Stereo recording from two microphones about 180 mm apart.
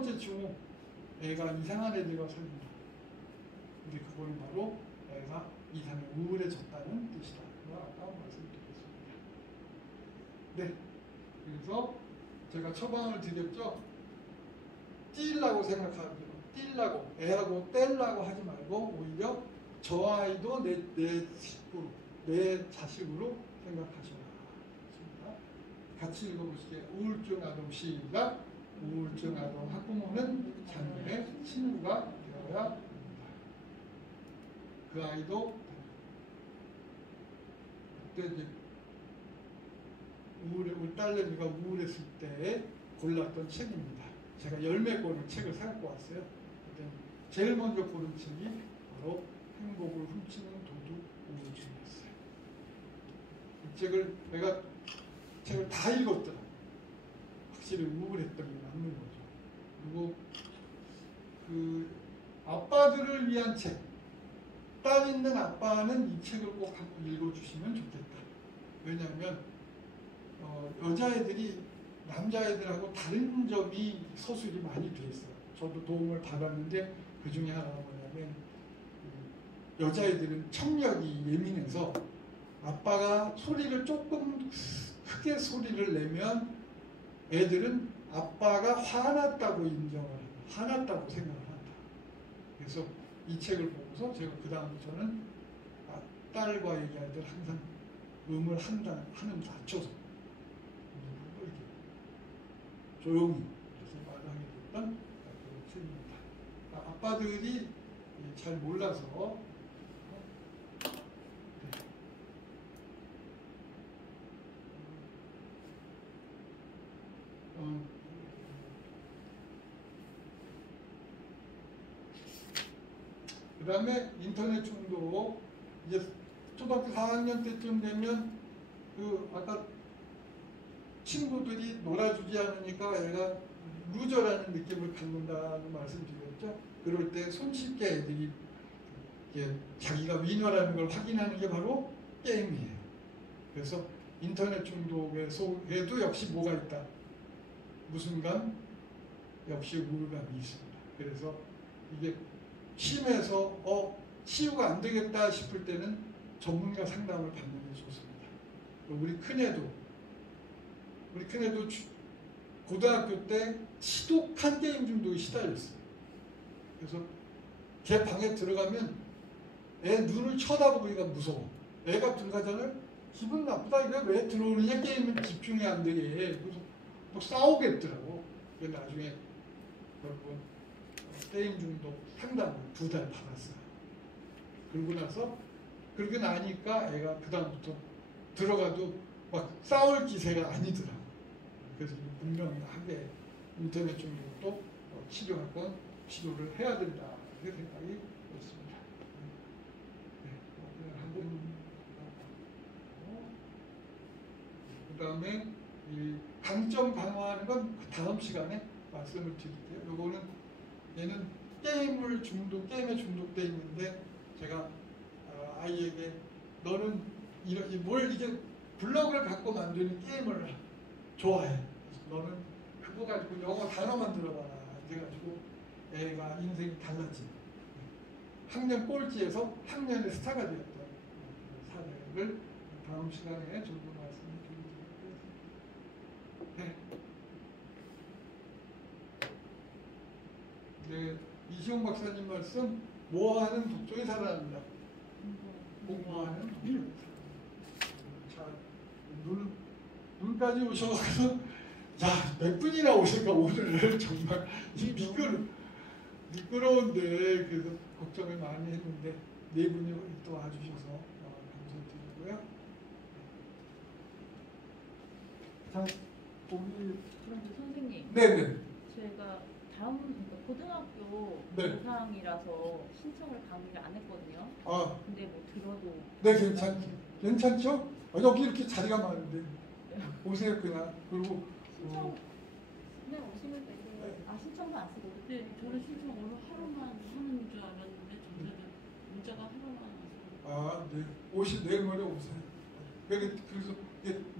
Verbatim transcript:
번째 주 애가 이상한 애들과 사귄다. 근데 그거는 바로 애가 이상해 우울해졌다는 뜻이다. 그걸 아까 말씀드렸습니다. 네, 그래서 제가 처방을 드렸죠. 뛸라고 생각하기로, 뛸라고, 애하고 뗄라고 하지 말고 오히려 저 아이도 내, 내 식구, 내 자식으로 생각하셔라. 같이 읽어보시게. 우울증 아동 시작. 우울증 아동 학부모는 자녀의 친구가 되어야 합니다. 그 아이도 그때 이제 우울해, 우리 딸내미가 우울했을 때 골랐던 책입니다. 제가 열몇 권을 책을 사갖고 왔어요. 제일 먼저 고른 책이 바로 행복을 훔치는 도둑 우울증이었어요. 이 책을 내가 책을 다 읽었더라고요. 확실히 우울했던 게 맞는 거죠. 그리고 그 아빠들을 위한 책, 딸 있는 아빠는 이 책을 꼭 한번 읽어주시면 좋겠다. 왜냐하면 어, 여자애들이 남자애들하고 다른 점이 서술이 많이 돼 있어요. 저도 도움을 받았는데 그 중에 하나가 뭐냐면 여자애들은 청력이 예민해서 아빠가 소리를 조금 크게 소리를 내면 애들은 아빠가 화났다고 인정을 한다. 화났다고 생각을 한다. 그래서 이 책을 보고서 제가 그 다음부터는 딸과 얘기할 때 항상 음을 한다, 하는 낮춰서 이렇게 조용히 그래서 말을 하게 됐던 그런 책입니다. 아빠들이 잘 몰라서 어, 그 다음에 인터넷 중독, 이제 초등학교 사 학년 때쯤 되면 그 아까 친구들이 놀아주지 않으니까 애가 루저라는 느낌을 갖는다는 말씀드렸죠. 그럴 때 손쉽게 애들이 이제 자기가 위너라는 걸 확인하는 게 바로 게임이에요. 그래서 인터넷 중독의 속에도 역시 뭐가 있다. 무슨 감? 역시 우울감이 있습니다. 그래서 이게 심해서 어 치유가 안 되겠다 싶을 때는 전문가 상담을 받는 게 좋습니다. 우리 큰애도 우리 큰애도 고등학교 때 지독한 게임 중독에 시달렸어요. 그래서 걔 방에 들어가면 애 눈을 쳐다보기가 무서워. 애가 들어가잖아요. 기분 나쁘다. 이게 왜 들어오느냐. 게임은 집중이 안 되게 해. 그래서 또 싸우겠더라고. 그런데 나중에 여러분 게임 중독 상담을 두 달 받았어요. 그러고 나서 그러고 나니까 애가 그 다음부터 들어가도 막 싸울 기세가 아니더라고. 그래서 분명하게 인터넷 중독도 치료할 건 치료를 해야 된다. 이렇게 생각이 있습니다. 네, 한번 그 다음에 이 강점 강화하는 건 그 다음 시간에 말씀을 드릴게요. 요거는 얘는 게임을 중독, 게임에 중독돼 있는데 제가 어, 아이에게 너는 이런 뭘 이제 블럭을 갖고 만드는 게임을 좋아해. 그래서 너는 그거 가지고 영어 단어 만들어봐라. 이래가지고 애가 인생이 달라진 학년 꼴찌에서 학년의 스타가 되었던 사례를 다음 시간에 좀 더 말씀을 드리도록 하겠습니다. 네. 네, 이시영 박사님 말씀, 뭐하는 독종이 살아납니다. 공부하는 독종이 살아납니다. 자, 눈, 눈까지 오셔서, 자, 몇 분이나 오실까, 오늘 정말, 이 미끄러, 미끄러운데, 그래서 걱정을 많이 했는데, 네 분이 또 와주셔서 어, 감사드리고요. 자, 우리 선생님. 네네. 제가 다음 그러니까 고등학교 대상이라서 네. 신청을 강의를 안 했거든요. 아. 근데 뭐 들어도. 네, 괜찮, 괜찮죠? 아, 여기 이렇게 자리가 많은데 네. 오세요 그냥. 그리고 신청. 어. 네, 오시면 되세요. 네. 아, 신청도 안 쓰고. 네, 저는 신청 오늘 하루만 하는 줄 알았는데 전자는 문자가 하루만 와서. 아, 네. 오시 내일 모레 오세요. 그래서.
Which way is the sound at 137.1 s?
40° right (ahead or behind).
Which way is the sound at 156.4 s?
35° right (ahead or behind).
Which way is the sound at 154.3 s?
40° right (ahead or behind).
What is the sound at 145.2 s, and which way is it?
A man's voice, 40° right (ahead or behind).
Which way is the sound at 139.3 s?
40° right (ahead or behind).